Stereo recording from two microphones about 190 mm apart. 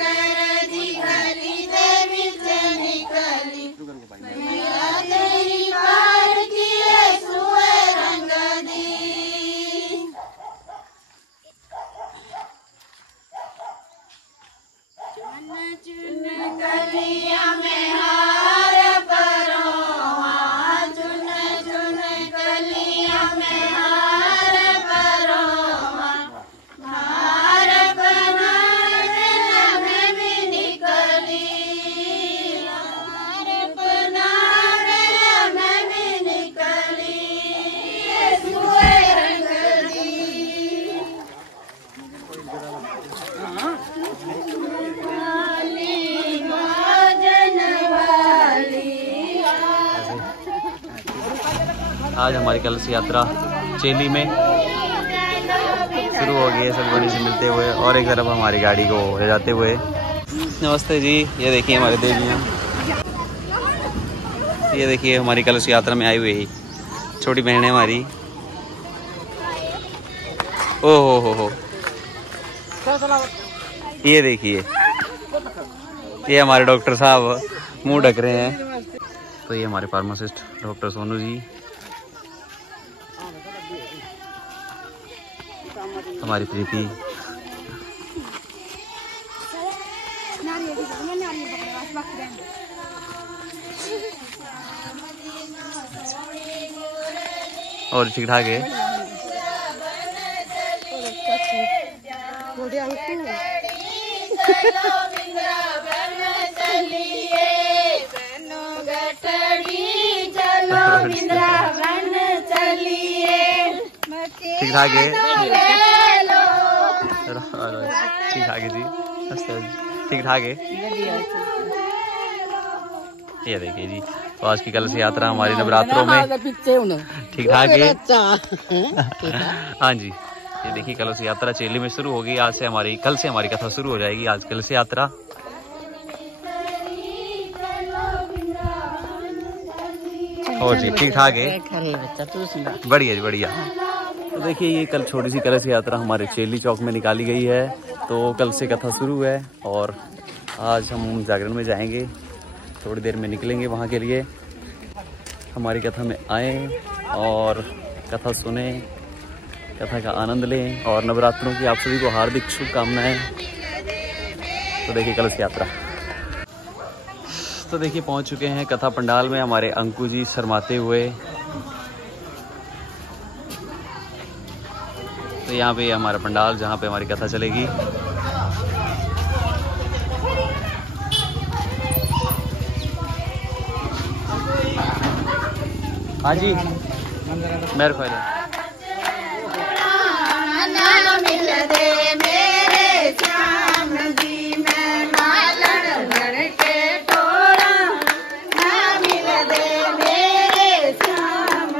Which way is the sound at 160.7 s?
5° left (ahead or behind).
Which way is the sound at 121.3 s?
35° right (ahead or behind).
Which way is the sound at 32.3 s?
20° left (ahead or behind).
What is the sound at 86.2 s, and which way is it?
Speech, 10° right (ahead or behind).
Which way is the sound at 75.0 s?
20° right (ahead or behind).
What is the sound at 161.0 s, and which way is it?
Speech, 10° right (ahead or behind).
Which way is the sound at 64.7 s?
5° right (ahead or behind).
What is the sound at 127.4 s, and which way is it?
Speech, 5° right (ahead or behind).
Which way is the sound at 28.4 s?
30° left (ahead or behind).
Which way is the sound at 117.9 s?
50° right (ahead or behind).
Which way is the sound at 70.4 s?
15° left (ahead or behind).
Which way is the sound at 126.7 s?
20° left (ahead or behind).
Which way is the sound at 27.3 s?
20° left (ahead or behind).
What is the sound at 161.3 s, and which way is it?
Speech, 5° left (ahead or behind).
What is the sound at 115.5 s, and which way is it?
Child singing, 55° right (ahead or behind).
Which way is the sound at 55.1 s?
5° right (ahead or behind).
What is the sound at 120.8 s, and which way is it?
Speech, 50° right (ahead or behind).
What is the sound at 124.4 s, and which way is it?
Speech, 10° right (ahead or behind).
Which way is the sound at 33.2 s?
25° left (ahead or behind).